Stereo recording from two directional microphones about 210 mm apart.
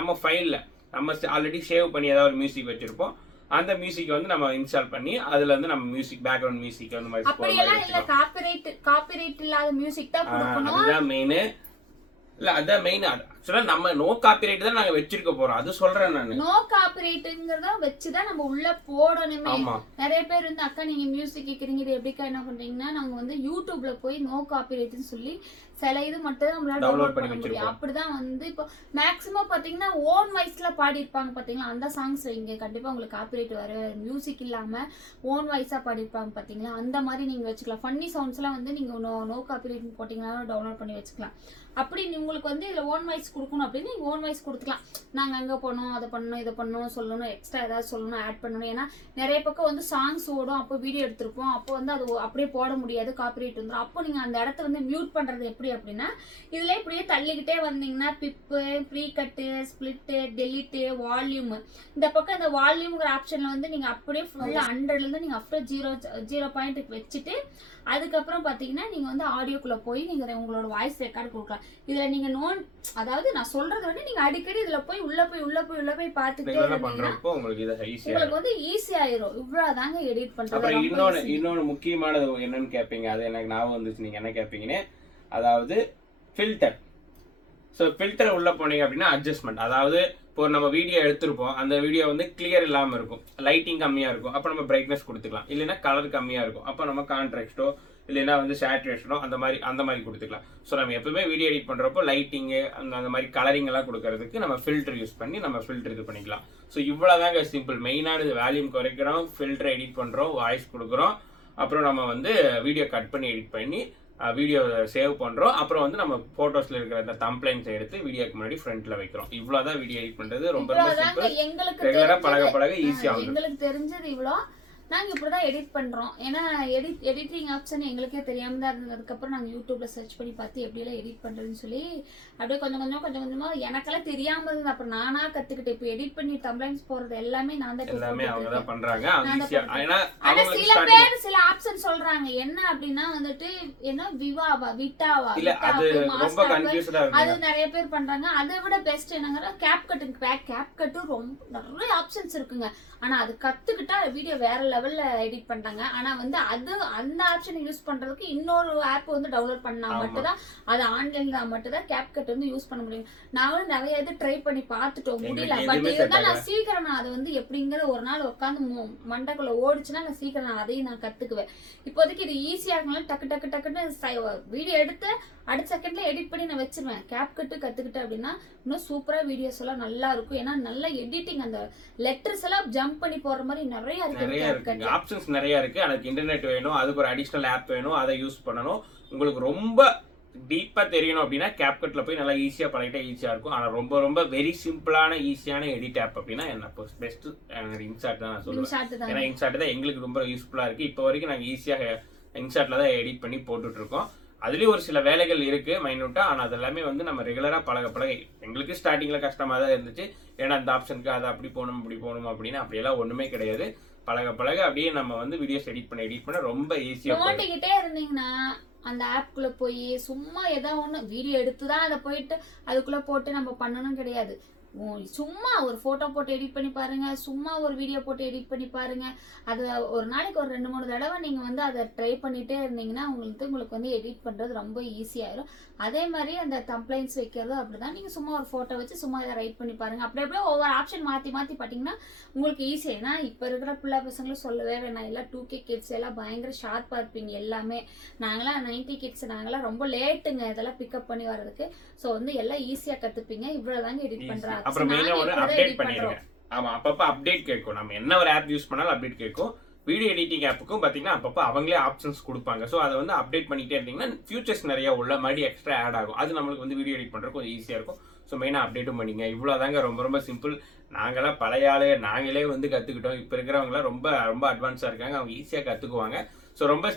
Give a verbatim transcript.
நம்ம ஃபைலில் நம்ம ஆல்ரெடி சேவ் பண்ணி ஏதாவது ஒரு மியூசிக் வச்சிருப்போம், அந்த மியூசிக் வந்து நம்ம இன்ஸ்டால் பண்ணி அதுல வந்து நம்ம மியூசிக் பேக்ரவுண்ட் மியூசிக் அந்த மாதிரி அப்படியெல்லாம் இல்ல, காப்பிரைட் காப்பிரைட் இல்லாத மியூசிக் தான் கொடுக்கணும். அதுதான் மெயின். இல்ல அதான் மெயின். ஆக்சுவலா நம்ம நோ காப்பிரைட் தான் நாங்க வெச்சிருக்க போறோம், அது சொல்றேன் நான். நோ காப்பிரைட்ங்கறத வெச்சு தான் நம்ம உள்ள போடணுமே. நிறைய பேர் வந்து அக்கா நீங்க மியூசிக் கேக்குறீங்க இது எப்படிக்கா என்ன பண்றீங்கன்னா, நாங்க வந்து யூடியூப்ல போய் நோ காப்பிரைட்னு சொல்லி சில இது மட்டும் நம்மளால டவுன்லோட் பண்ணி வச்சிருக்கோம். அப்படிதான் வந்து இப்போ மேக்ஸிமம் பாத்தீங்கன்னா ஓன் வாய்ஸ்ல பாடி இருப்பாங்க பாத்தீங்களா, அந்த சாங்ஸ் இங்க கண்டிப்பா உங்களுக்கு காப்பிரைட் வர மியூசிக் இல்லாம ஓன் வாய்ஸா பாடி இருப்பாங்க பாத்தீங்களா, அந்த மாதிரி நீங்க வச்சுக்கலாம். ஃபன்னி சவுண்ட்ஸ் எல்லாம் வந்து நீங்க நோ நோ காப்பிரைட் போட்டீங்கன்னா டவுன்லோட் பண்ணி வச்சுக்கலாம். அப்படி உங்களுக்கு வந்து இதுல ஓன் வாய்ஸ் கொடுக்கணும் அப்படின்னு நீங்க ஓன் வாய்ஸ் கொடுத்துக்கலாம். நாங்க அங்க போனோம் அதை பண்ணணும் இதை பண்ணணும் சொல்லணும் எக்ஸ்ட்ரா ஏதாவது சொல்லணும் ஆட் பண்ணணும். ஏன்னா நிறைய பக்கம் வந்து சாங்ஸ் ஓடும், அப்போ வீடியோ எடுத்திருப்போம், அப்போ வந்து அது அப்படியே போட முடியாது, காப்பிரைட் வந்துடும். அப்போ நீங்க அந்த இடத்த வந்து மியூட் பண்றது எப்படி அப்படின்னா, இதுல இப்படியே தள்ளிக்கிட்டே வந்தீங்கன்னா பிப்பு, ப்ரீ கட்டு, ஸ்பிளிட்டு, டெலிட்டு, வால்யூம், இந்த பக்கம் இந்த வால்யூம்ங்கிற ஆப்ஷன்ல வந்து நீங்க அப்படியே ஃபுல்லா ஹண்ட்ரட்ல இருந்து நீங்க அப்படியே ஜீரோ ஜீரோ பாயிண்ட் வச்சுட்டு அதுக்கப்புறம் பாத்தீங்கன்னா நீங்க வந்து ஆடியோக்குள்ள போய் நீங்க உங்களோட வாய்ஸ் ரெக்கார்டு கொடுக்கலாம். இதுல நீங்க நோன் அதாவது நான் சொல்றது வந்து நீங்க அடிக்கடி இதுல போய் உள்ள போய் உள்ள போய் உள்ள போய் பாத்துக்கிட்டே இருந்தீங்கன்னா உங்களுக்கு வந்து ஈஸி ஆயிரும். இவ்வளவுதாங்க எடிட் பண்றது. அப்புறம் இன்னொன்னு இன்னொன்னு முக்கியமானது என்னன்னு கேட்பீங்க, அது எனக்கு ஞாபகம் வந்துச்சு. நீங்க என்ன கேட்பீங்கன்னு, அதாவது ஃபில்டர். ஸோ ஃபில்டர் உள்ள போனீங்க அப்படின்னா அட்ஜஸ்ட்மெண்ட், அதாவது இப்போ நம்ம வீடியோ எடுத்திருப்போம், அந்த வீடியோ வந்து கிளியர் இல்லாமல் இருக்கும், லைட்டிங் கம்மியாக இருக்கும், அப்போ நம்ம பிரைட்னஸ் கொடுத்துக்கலாம். இல்லைன்னா கலர் கம்மியாக இருக்கும், அப்போ நம்ம கான்ட்ராஸ்டோ இல்லைன்னா வந்து சேச்சுரேஷனோ அந்த மாதிரி அந்த மாதிரி கொடுத்துக்கலாம். ஸோ நம்ம எப்பவுமே வீடியோ எடிட் பண்ணுறப்போ லைட்டிங்கு அந்த அந்த மாதிரி கலரிங் எல்லாம் கொடுக்கறதுக்கு நம்ம ஃபில்டர் யூஸ் பண்ணி நம்ம ஃபில்டர் இது பண்ணிக்கலாம். ஸோ இவ்வளோதாங்க சிம்பிள். மெயினானது வால்யூம் குறைக்கிறோம், ஃபில்டர் எடிட் பண்ணுறோம், வாய்ஸ் கொடுக்குறோம், அப்புறம் நம்ம வந்து வீடியோ கட் பண்ணி எடிட் பண்ணி வீடியோ சேவ் பண்ணுறோம், அப்புறம் வந்து நம்ம ஃபோட்டோஸில் இருக்கிற அந்த தம்ப்லைன்ஸ் எடுத்து வீடியோக்கு முன்னாடி ஃப்ரண்ட்டில் வைக்கிறோம். இவ்வளோதான் வீடியோ எடிட் பண்ணுறது. ரொம்ப ரொம்ப சிம்பிள். ரெகுலராக பழக பழக ஈஸியாக எங்களுக்கு தெரிஞ்சது இவ்வளோ. நாங்கள் இப்படி தான் எடிட் பண்ணுறோம். ஏன்னா எடிட் எடிட்டிங் ஆப்ஷன் எங்களுக்கே தெரியாமல் தான் இருந்தது. அதுக்கப்புறம் நாங்கள் யூடியூப்பில் சர்ச் பண்ணி பார்த்து எப்படியெல்லாம் எடிட் பண்ணுறதுன்னு சொல்லி அப்படியே கொஞ்சம் கொஞ்சம் கொஞ்சம் கொஞ்சமாக எனக்கெல்லாம் தெரியாமல் இருந்தது. அப்புறம் நானாக கற்றுக்கிட்டேன். இப்போ எடிட் பண்ணி தம்ப்லைன்ஸ் போகிறது எல்லாமே நான் தான் எல்லாமே அவங்க தான் பண்ணுறாங்க. ஆனால் சில பேர் சில ஆப்ஷன் சொல்கிறாங்க என்ன அப்படின்னா வந்துட்டு என்ன விவாவா விட்டாவா அது நிறைய பேர் பண்ணுறாங்க. அதை விட பெஸ்ட் என்னங்கிற கேப் கட்டுக்கு பேக் கேப் கட்டு ரொம்ப நிறைய ஆப்ஷன்ஸ் இருக்குங்க. ஆனால் அது கற்றுக்கிட்டா வீடியோ வேற லெவல்ல எடிட் பண்றாங்க. ஆனா வந்து அது அந்த ஆப்ஷனை யூஸ் பண்றதுக்கு இன்னொரு ஆப் வந்து டவுன்லோட் பண்ணா மட்டும் தான், அது ஆன்லைன்ல மட்டும் தான் கேப் கட் வந்து யூஸ் பண்ண முடியும். நானும் நிறைய இது ட்ரை பண்ணி பார்த்துட்டோம், முடியல. பட் இருந்தாலும் நான் சீக்கிரம் நான் அதை வந்து எப்படிங்கிற ஒரு நாள் உட்காந்து மண்டக்குள்ள ஓடிச்சுன்னா நான் சீக்கிரம் நான் அதையும் நான் கத்துக்குவேன். இப்போதைக்கு இது ஈஸியா இருக்கனால டக்கு டக்கு டக்குன்னு வீடியோ எடுத்து அடுத்த செகண்ட்ல எடிட் பண்ணி நான் வச்சிருவேன். கேப் கட்டு கத்துக்கிட்டேன் அப்படின்னா இன்னும் சூப்பரா வீடியோஸ் எல்லாம் நல்லா இருக்கும். ஏன்னா நல்ல எடிட்டிங், அந்த லெட்டர்ஸ் எல்லாம் ஜம்ப் பண்ணி போற மாதிரி நிறைய இருக்கு, ஆப்ஷன்ஸ் நிறைய இருக்கு. எனக்கு இன்டர்நெட் வேணும், அதுக்கு ஒரு அடிஷனல் ஆப் வேணும், அதை யூஸ் பண்ணணும். உங்களுக்கு ரொம்ப டீப்பா தெரியணும் அப்படின்னா கேப்கட்ல போய் நல்லா ஈஸியா பழகிட்டா ஈஸியா இருக்கும். ஆனா ரொம்ப ரொம்ப வெரி சிம்பிளான ஈஸியான எடிட் ஆப் அப்படின்னா என்ன பெஸ்ட் இன்சார்ட் தான் நான் சொல்லுவேன். ஏன்னா இன்சார்ட் தான் எங்களுக்கு ரொம்ப யூஸ்ஃபுல்லா இருக்கு. இப்போ வரைக்கும் நாங்க ஈஸியாக இன்சார்ட்ல தான் எடிட் பண்ணி போட்டுட்டு இருக்கோம். அதுலயும் ஒரு சில வேலைகள் இருக்கு மைனூட்டா, ஆனா அது எல்லாமே வந்து நம்ம ரெகுலரா பழக பழக எங்களுக்கு ஸ்டார்டிங்ல கஷ்டமா தான் இருந்துச்சு. ஏன்னா அந்த ஆப்ஷனுக்கு அதை அப்படி போகணும் இப்படி போகணும் அப்படின்னு அப்படியெல்லாம் ஒண்ணுமே கிடையாது. பழக பழக அப்படியே நம்ம வந்து வீடியோஸ் எடிட் பண்ண எடிட் பண்ண ரொம்ப ஈஸியா போட்டுக்கிட்டே இருந்தீங்கன்னா அந்த ஆப்குள்ள போய் சும்மா ஏதோ ஒண்ணு வீடியோ எடுத்துதான் அதை போயிட்டு அதுக்குள்ள போட்டு நம்ம பண்ணணும் கிடையாது. சும்மா ஒரு போட்டோ போட்டு எடிட் பண்ணி பாருங்க, சும்மா ஒரு வீடியோ போட்டு எடிட் பண்ணி பாருங்க. அது ஒரு நாளைக்கு ஒரு ரெண்டு மூணு தடவை நீங்க வந்து அதை ட்ரை பண்ணிட்டே இருந்தீங்கன்னா உங்களுக்கு உங்களுக்கு வந்து எடிட் பண்றது ரொம்ப ஈஸியாயிரும். அதே மாதிரி அந்த தம்ப்லைன்ஸ் வைக்கிறது அப்படிதான். நீங்க சும்மா ஒரு போட்டோ வச்சு சும்மா இதை ரைட் பண்ணி பாருங்க. அப்படி அப்படியே ஒவ்வொரு ஆப்ஷன் மாத்தி மாத்தி பாத்தீங்கன்னா உங்களுக்கு ஈஸியா. ஏன்னா இப்ப இருக்கிற பிள்ளை பசங்களும் சொல்லவே வேணாம், எல்லாம் டூ கே கிட்ஸ் எல்லாம் பயங்கர ஷார்ப்பா இருப்பீங்க எல்லாமே. நாங்களாம் நைன்டி கிட்ஸ், நாங்களாம் ரொம்ப லேட்டுங்க இதெல்லாம் பிக்கப் பண்ணி வர்றதுக்கு. ஸோ வந்து எல்லாம் ஈஸியா கத்துப்பீங்க. இவ்வளவுதாங்க எடிட் பண்றாங்க. அப்புறம் மெயினா ஒரு அப்டேட் பண்ணிருங்க. ஆமா, அப்பப்ப அப்டேட் கேட்கும். நம்ம என்ன ஒரு ஆப் யூஸ் பண்ணாலும் அப்டேட் கேட்கும். வீடியோ எடிட்டிங் ஆப்புக்கும் பாத்தீங்கன்னா அப்பப்ப அவங்களே ஆப்ஷன்ஸ் கொடுப்பாங்க. ஸோ அதை வந்து அப்டேட் பண்ணிட்டே இருந்தீங்கன்னா ஃபியூச்சர்ஸ் நிறைய உள்ள மறுபடியும் எக்ஸ்ட்ரா ஆட் ஆகும். அது நம்மளுக்கு வந்து வீடியோ எடிட் பண்றது கொஞ்சம் ஈஸியா இருக்கும். ஸோ மெயினாக அப்டேட்டும் பண்ணிங்க. இவ்வளோதாங்க, ரொம்ப ரொம்ப சிம்பிள். நாங்களாம் பழைய ஆளு, நாங்களே வந்து கற்றுக்கிட்டோம். இப்போ இருக்கிறவங்களாம் ரொம்ப ரொம்ப அட்வான்ஸாக இருக்காங்க, அவங்க ஈஸியாக கற்றுக்குவாங்க. ஸோ ரொம்ப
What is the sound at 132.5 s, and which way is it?
A woman's voice, 20° left (ahead or behind).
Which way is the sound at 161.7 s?
20° left (ahead or behind).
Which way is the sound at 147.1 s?
20° left (ahead or behind).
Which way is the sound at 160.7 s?
20° left (ahead or behind).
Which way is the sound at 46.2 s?
15° left (ahead or behind).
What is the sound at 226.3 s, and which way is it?
Speech, 15° left (ahead or behind).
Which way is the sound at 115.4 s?
Centre (ahead or behind).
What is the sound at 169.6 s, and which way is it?
A woman's voice, 20° left (ahead or behind).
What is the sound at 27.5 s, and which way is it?
A woman's voice, 15° left (ahead or behind).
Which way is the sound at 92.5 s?
Centre (ahead or behind).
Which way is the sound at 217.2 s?
20° left (ahead or behind).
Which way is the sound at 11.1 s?
Centre (ahead or behind).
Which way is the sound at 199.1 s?
Centre (ahead or behind).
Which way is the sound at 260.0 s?
Centre (ahead or behind).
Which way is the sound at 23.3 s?
15° left (ahead or behind).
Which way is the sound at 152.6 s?
15° left (ahead or behind).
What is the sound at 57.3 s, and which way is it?
A woman's voice, 20° left (ahead or behind).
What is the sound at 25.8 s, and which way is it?
A woman's voice, 20° left (ahead or behind).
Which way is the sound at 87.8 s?
5° left (ahead or behind).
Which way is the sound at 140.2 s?
15° left (ahead or behind).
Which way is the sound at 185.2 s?
Centre (ahead or behind).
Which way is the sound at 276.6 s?
Centre (ahead or behind).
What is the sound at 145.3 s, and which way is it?
A man's voice, centre (ahead or behind).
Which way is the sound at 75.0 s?
15° left (ahead or behind).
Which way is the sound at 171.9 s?
15° left (ahead or behind).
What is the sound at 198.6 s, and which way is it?
A woman's voice, 15° left (ahead or behind).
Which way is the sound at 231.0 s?
15° left (ahead or behind).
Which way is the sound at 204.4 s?
Centre (ahead or behind).